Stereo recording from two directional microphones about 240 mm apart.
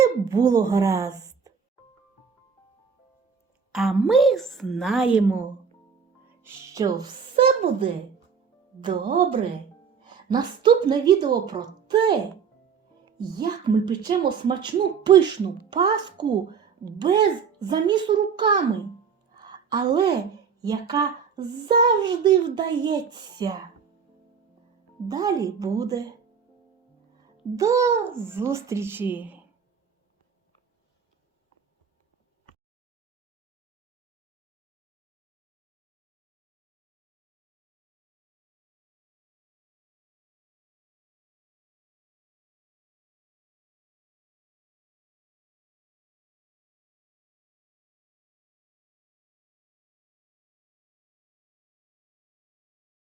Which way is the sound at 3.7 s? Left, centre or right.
Centre.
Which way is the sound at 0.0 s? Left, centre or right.
Centre.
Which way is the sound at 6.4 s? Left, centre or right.
Centre.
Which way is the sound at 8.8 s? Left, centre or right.
Right.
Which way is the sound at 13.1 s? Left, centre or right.
Centre.